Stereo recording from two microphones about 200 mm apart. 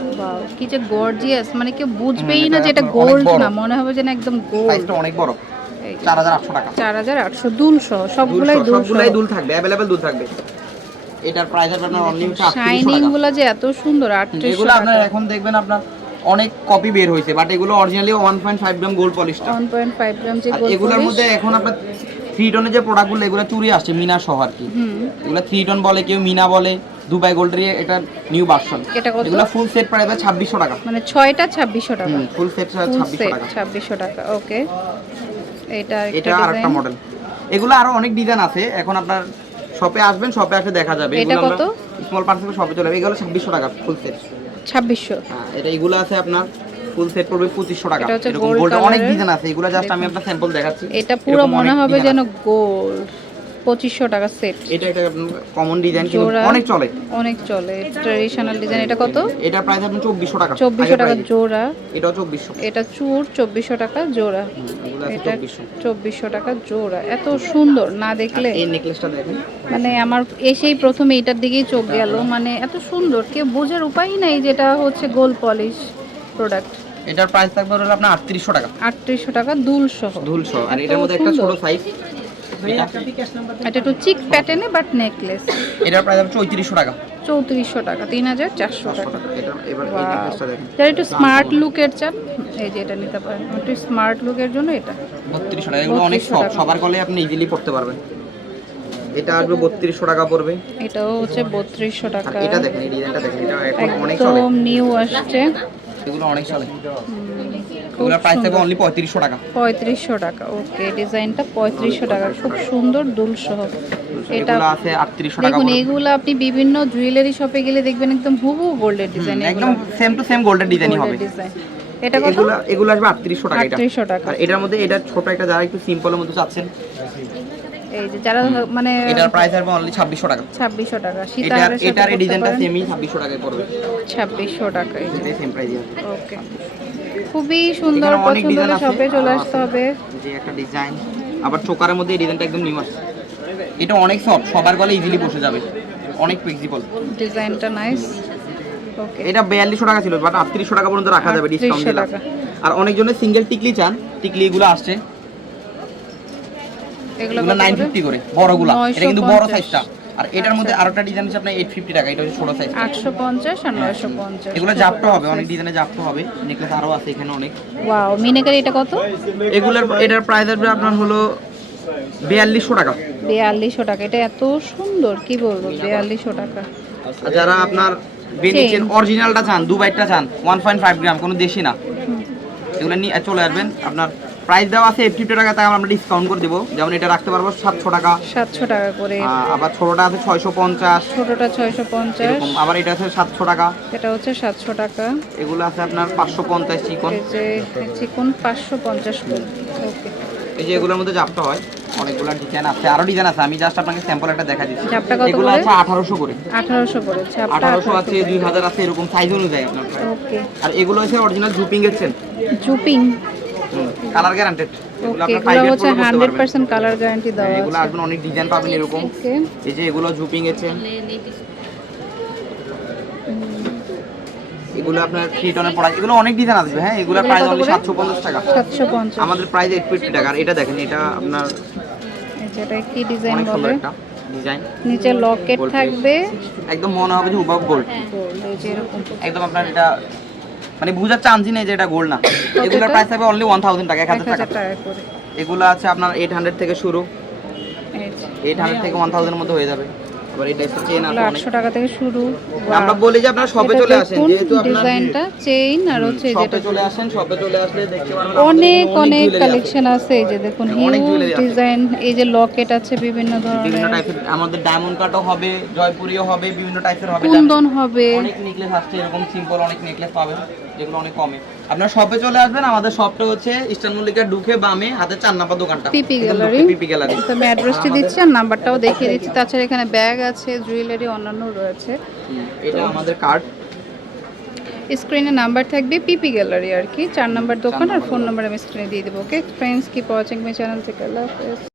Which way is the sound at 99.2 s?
15° right (ahead or behind).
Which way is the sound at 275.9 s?
15° left (ahead or behind).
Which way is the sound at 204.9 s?
5° left (ahead or behind).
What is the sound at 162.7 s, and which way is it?
Speech, 5° left (ahead or behind).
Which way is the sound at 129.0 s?
60° right (ahead or behind).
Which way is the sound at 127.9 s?
10° left (ahead or behind).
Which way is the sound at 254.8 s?
Centre (ahead or behind).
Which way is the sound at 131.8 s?
60° right (ahead or behind).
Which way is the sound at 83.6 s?
Centre (ahead or behind).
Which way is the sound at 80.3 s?
35° right (ahead or behind).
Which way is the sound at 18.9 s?
35° right (ahead or behind).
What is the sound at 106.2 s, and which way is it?
A man's voice, 50° right (ahead or behind).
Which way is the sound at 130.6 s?
15° left (ahead or behind).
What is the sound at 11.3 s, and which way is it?
A man's voice, 25° right (ahead or behind).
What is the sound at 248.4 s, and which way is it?
Speech, 15° right (ahead or behind).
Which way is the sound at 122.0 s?
10° right (ahead or behind).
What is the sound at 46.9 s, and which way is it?
Speech, 10° right (ahead or behind).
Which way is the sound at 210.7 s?
30° right (ahead or behind).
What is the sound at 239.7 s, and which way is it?
A woman's voice, 15° right (ahead or behind).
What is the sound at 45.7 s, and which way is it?
A woman's voice, 30° right (ahead or behind).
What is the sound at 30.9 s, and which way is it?
A woman's voice, centre (ahead or behind).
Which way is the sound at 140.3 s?
5° right (ahead or behind).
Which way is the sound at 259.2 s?
20° left (ahead or behind).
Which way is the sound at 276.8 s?
5° right (ahead or behind).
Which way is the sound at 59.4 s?
25° right (ahead or behind).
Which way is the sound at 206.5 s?
10° left (ahead or behind).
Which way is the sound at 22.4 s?
10° right (ahead or behind).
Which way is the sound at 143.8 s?
50° right (ahead or behind).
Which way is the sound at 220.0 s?
25° right (ahead or behind).